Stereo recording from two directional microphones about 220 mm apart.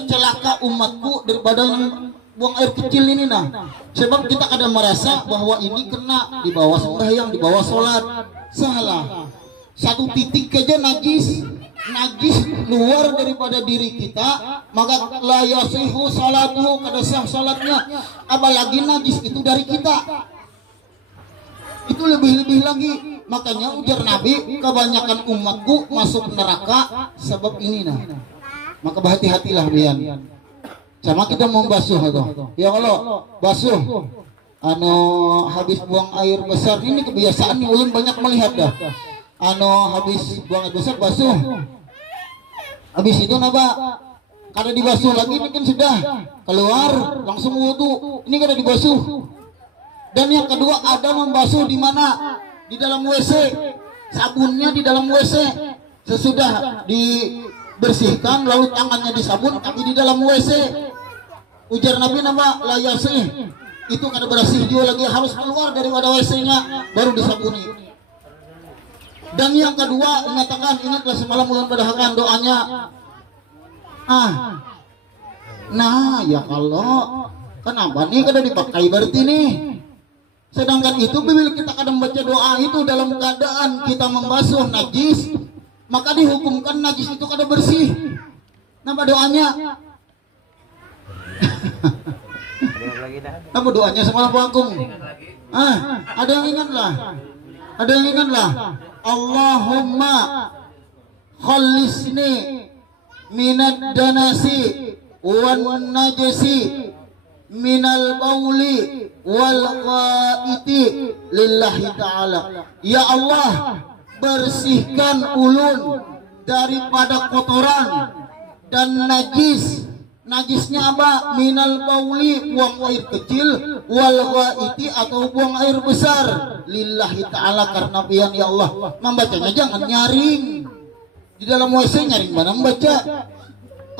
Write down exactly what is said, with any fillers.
celaka umatku daripada buang air kecil ini nah. Sebab kita kadang merasa bahwa ini kena di bawah sembahyang, di bawah sholat. Salah. Satu titik aja najis, najis luar daripada diri kita, maka la yasihu salatuhu, kada sah salatnya. Apalagi najis itu dari kita, itu lebih-lebih lagi. Makanya ujar Nabi, kebanyakan umatku masuk neraka sebab ini nah. Maka berhati-hatilah kalian. Sama kita mau basuh atau ya kalau basuh anu habis buang air besar ini kebiasaan nih, ulun banyak melihat dah. Anu habis buang air besar basuh, habis itu napa kada dibasuh lagi, ini kan sudah keluar langsung wudu, ini kada dibasuh. Dan yang kedua ada membasuh di mana? Di dalam W C, sabunnya di dalam W C, sesudah dibersihkan lalu tangannya disabun tapi di dalam W C. Ujar Nabi nama la yasih, itu kada bersih juga lagi, harus keluar daripada W C-nya baru disabuni. Dan yang kedua, mengatakan ingatlah semalam ulun padahkan doanya. Ah, nah ya Allah, kenapa nih kada dipakai berarti nih? Sedangkan itu bila kita kadang baca doa itu dalam keadaan kita membasuh najis, maka dihukumkan najis itu kada bersih. Nama doanya? Nama doanya semalam Bangkung? Ah, ada yang ingat lah, ada yang ingat lah. Allahumma khallisni minad danasi wan najasi minal bauli wal ghaiti lillahi ta'ala. Ya Allah, bersihkan ulun daripada kotoran dan najis. Najisnya apa? Minal bauli, buang air kecil, wal ghaiti atau buang air besar, lillahi ta'ala, karena pian ya Allah. Membacanya jangan nyaring di dalam W C, nyaring mana membaca.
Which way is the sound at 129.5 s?
45° right (ahead or behind).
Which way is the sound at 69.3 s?
45° right (ahead or behind).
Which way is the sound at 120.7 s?
45° right (ahead or behind).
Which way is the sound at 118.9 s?
45° right (ahead or behind).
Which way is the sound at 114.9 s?
45° right (ahead or behind).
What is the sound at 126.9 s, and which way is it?
Speech, 40° right (ahead or behind).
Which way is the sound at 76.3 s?
45° right (ahead or behind).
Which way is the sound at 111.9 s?
45° right (ahead or behind).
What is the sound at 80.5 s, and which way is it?
A man's voice, 40° right (ahead or behind).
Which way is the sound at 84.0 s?
45° right (ahead or behind).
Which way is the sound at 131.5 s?
45° right (ahead or behind).